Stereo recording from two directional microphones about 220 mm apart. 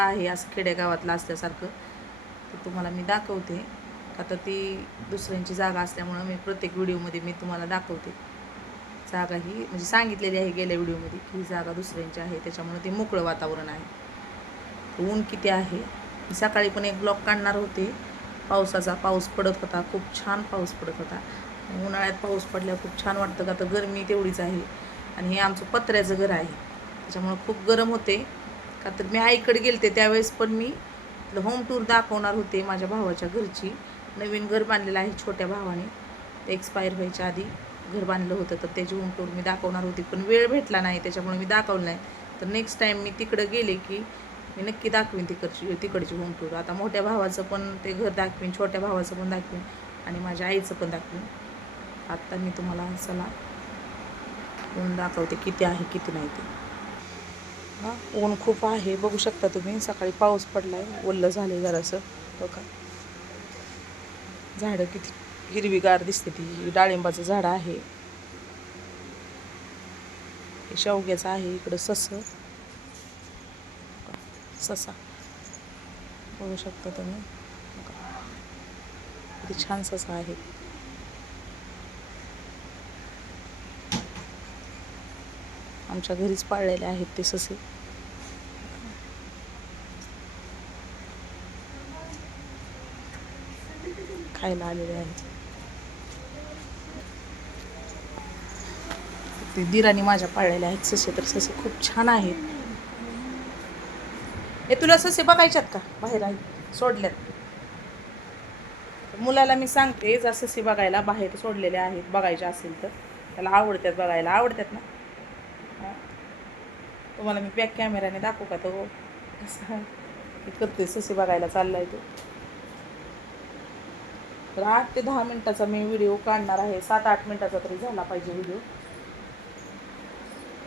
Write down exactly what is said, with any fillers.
आहे असं खेडेगावातलं असल्यासारखं, तर तुम्हाला मी दाखवते. आता ती दुसऱ्यांची जागा असल्यामुळं मी प्रत्येक व्हिडिओमध्ये मी तुम्हाला दाखवते. जागा ही म्हणजे सांगितलेली आहे गेल्या व्हिडिओमध्ये की ही जागा दुसऱ्यांची आहे, त्याच्यामुळे ते मोकळं वातावरण आहे. ऊन किती आहे. सकाळी पण एक ब्लॉग काढणार होते पावसाचा. पाऊस पडत होता, खूप छान पाऊस पडत होता. उन्हाळ्यात पाऊस पडल्यावर खूप छान वाटतं का, तर गरमी तेवढीच आहे. आणि हे आमचं पत्र्याचं घर आहे, त्याच्यामुळं खूप गरम होते का. तर मी आईकडे गेलते त्यावेळेस पण मी होम टूर दाखवणार होते माझ्या भावाच्या घरची. नवीन घर बांधलेलं आहे छोट्या भावाने, एक्सपायर व्हायच्या आधी घर बांधलं होतं, तर त्याची होम टूर मी दाखवणार होती. पण वेळ भेटला नाही, त्याच्यामुळे मी दाखवलं नाही. तर नेक्स्ट टाईम मी तिकडं गेले की मी नक्की दाखवीन तिकडची तिकडची होम टूर. आता मोठ्या भावाचं पण ते घर दाखवीन, छोट्या भावाचं पण दाखवीन आणि माझ्या आईचं पण दाखवीन. आत्ता मी तुम्हाला चला ऊन दाखवते किती आहे किती नाही ते. हां, ऊन खूप आहे बघू शकता तुम्ही. सकाळी पाऊस पडला आहे, ओल्लं झालं आहे जरासं बघा. झाडं किती हिरवीगार दिसते. ती डाळिंबाचं झाड आहे, शेवग्याचं आहे. इकडं ससं ससा बघू शकता तुम्ही, किती छान ससा आहे. आमच्या घरीच पाळलेले आहेत ते ससे. खायला आलेले आहेत. ते दिराणी माझ्या पाळलेले आहेत ससे, तर ससे खूप छान आहेत. हे तुला ससे बघायच्यात का, बाहेर आहेत सोडल्यात. मुलाला मी सांगते जा ससे बघायला, बाहेर सोडलेले आहेत, बघायचे असेल तर. त्याला आवडतात बघायला, आवडतात ना. तुम्हाला मी बॅक कॅमेराने दाखवू का तो कसं करतोय, ससे बघायला चाललाय तो. तर आठ ते दहा मिनिटाचा मी व्हिडिओ काढणार आहे, सात आठ मिनिटाचा तरी झाला पाहिजे व्हिडिओ.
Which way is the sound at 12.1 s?
10° left (ahead or behind).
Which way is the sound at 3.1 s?
10° left (ahead or behind).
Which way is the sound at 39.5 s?
10° left (ahead or behind).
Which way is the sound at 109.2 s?
10° left (ahead or behind).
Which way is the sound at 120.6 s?
20° left (ahead or behind).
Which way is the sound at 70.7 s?
5° left (ahead or behind).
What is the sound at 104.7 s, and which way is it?
A woman's voice, 15° left (ahead or behind).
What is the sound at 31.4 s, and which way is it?
Speech, 15° left (ahead or behind).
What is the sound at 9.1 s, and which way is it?
Speech, 10° left (ahead or behind).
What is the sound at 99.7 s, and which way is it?
A woman's voice, 20° left (ahead or behind).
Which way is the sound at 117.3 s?
15° left (ahead or behind).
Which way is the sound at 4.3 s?
10° left (ahead or behind).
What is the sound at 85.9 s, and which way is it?
Speech, 10° left (ahead or behind).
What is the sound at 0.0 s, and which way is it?
Speech, 10° left (ahead or behind).